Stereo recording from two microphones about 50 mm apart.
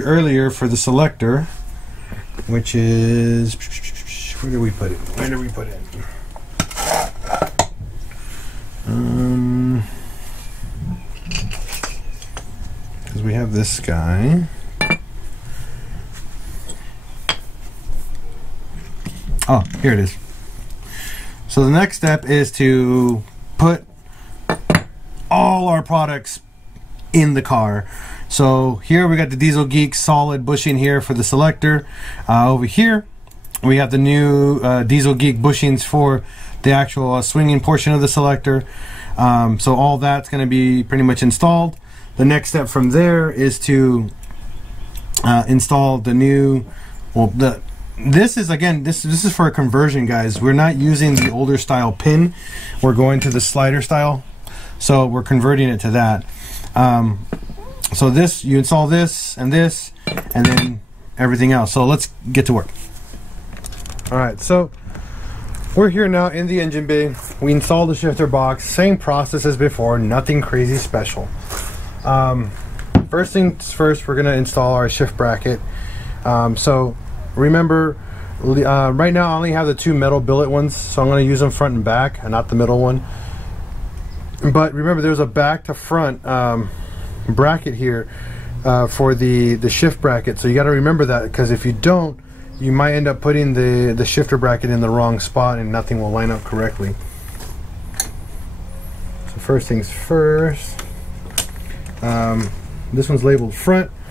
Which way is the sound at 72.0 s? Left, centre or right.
Left.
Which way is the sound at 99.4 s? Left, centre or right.
Left.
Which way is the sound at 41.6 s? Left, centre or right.
Centre.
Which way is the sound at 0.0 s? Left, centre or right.
Centre.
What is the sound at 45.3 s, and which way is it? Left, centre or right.
Speech, centre.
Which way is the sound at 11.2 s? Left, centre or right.
Right.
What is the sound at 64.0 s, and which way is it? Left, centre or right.
Speech, left.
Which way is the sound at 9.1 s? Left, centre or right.
Centre.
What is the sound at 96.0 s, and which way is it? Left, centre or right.
Speech, left.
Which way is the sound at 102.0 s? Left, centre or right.
Left.